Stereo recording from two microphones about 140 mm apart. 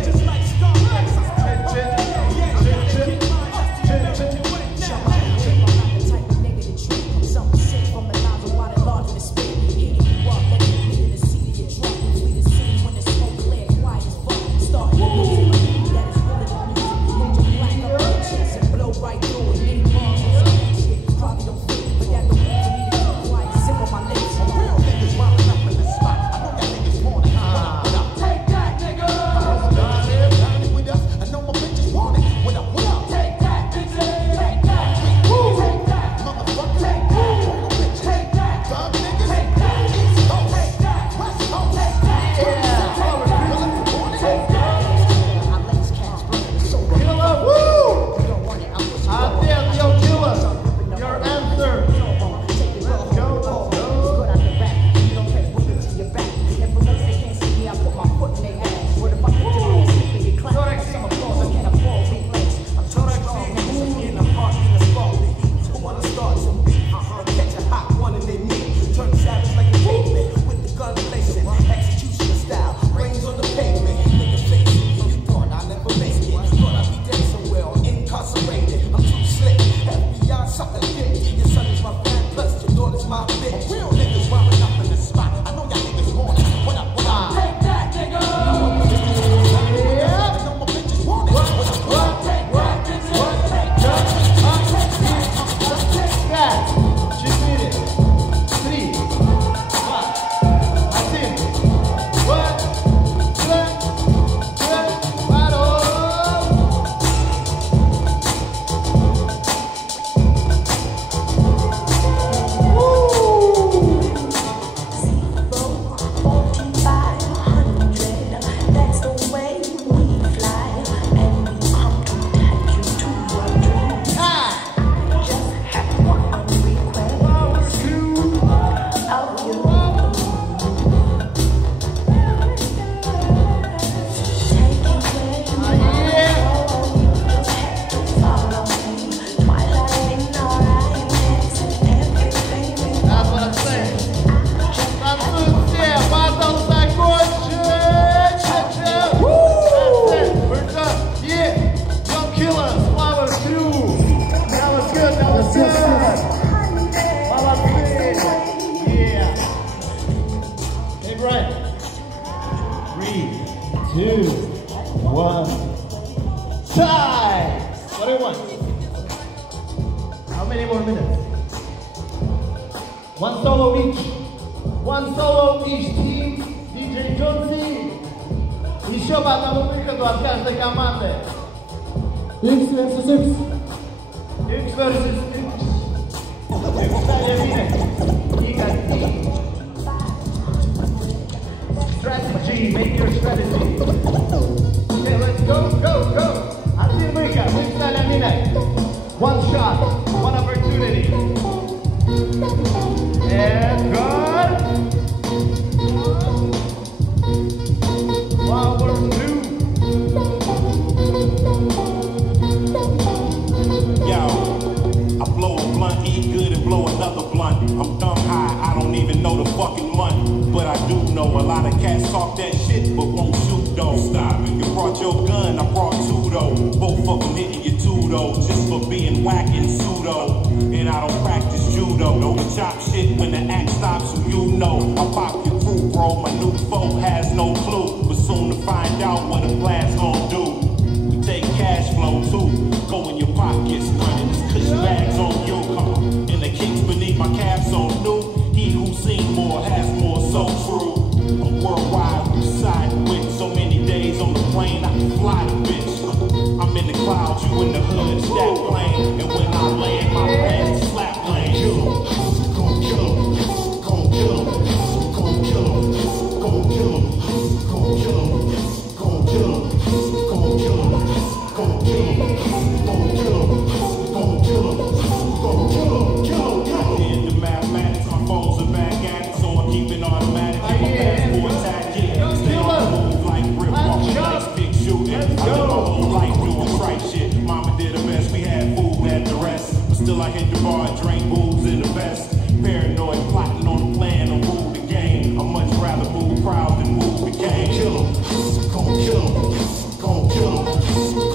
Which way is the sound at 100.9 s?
10° left (ahead or behind).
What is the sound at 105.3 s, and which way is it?
Music, 10° left (ahead or behind).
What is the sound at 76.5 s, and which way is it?
Music, 10° left (ahead or behind).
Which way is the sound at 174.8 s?
20° left (ahead or behind).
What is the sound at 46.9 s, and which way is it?
Music, 10° left (ahead or behind).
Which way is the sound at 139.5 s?
5° left (ahead or behind).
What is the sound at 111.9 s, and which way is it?
Music, 5° left (ahead or behind).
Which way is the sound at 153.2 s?
25° left (ahead or behind).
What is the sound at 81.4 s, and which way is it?
Music, 10° left (ahead or behind).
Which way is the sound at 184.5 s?
20° left (ahead or behind).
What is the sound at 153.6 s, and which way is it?
Music, 50° left (ahead or behind).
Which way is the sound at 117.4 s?
5° left (ahead or behind).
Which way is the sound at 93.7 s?
10° left (ahead or behind).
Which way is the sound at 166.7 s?
45° left (ahead or behind).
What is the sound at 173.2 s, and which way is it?
Speech, 50° left (ahead or behind).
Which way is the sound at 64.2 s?
5° right (ahead or behind).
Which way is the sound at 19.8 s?
10° left (ahead or behind).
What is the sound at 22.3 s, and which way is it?
Music, 10° left (ahead or behind).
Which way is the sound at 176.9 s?
20° left (ahead or behind).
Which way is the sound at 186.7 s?
20° left (ahead or behind).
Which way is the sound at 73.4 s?
5° left (ahead or behind).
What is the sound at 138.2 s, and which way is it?
Music, 5° left (ahead or behind).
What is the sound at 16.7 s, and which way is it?
Music, 15° left (ahead or behind).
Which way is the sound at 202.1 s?
5° left (ahead or behind).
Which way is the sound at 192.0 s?
20° left (ahead or behind).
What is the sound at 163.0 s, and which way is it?
Music, 55° left (ahead or behind).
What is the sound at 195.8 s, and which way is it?
Music, 20° left (ahead or behind).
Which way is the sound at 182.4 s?
20° left (ahead or behind).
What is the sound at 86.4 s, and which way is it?
Music, 10° left (ahead or behind).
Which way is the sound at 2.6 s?
5° left (ahead or behind).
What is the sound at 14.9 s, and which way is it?
Music, 15° left (ahead or behind).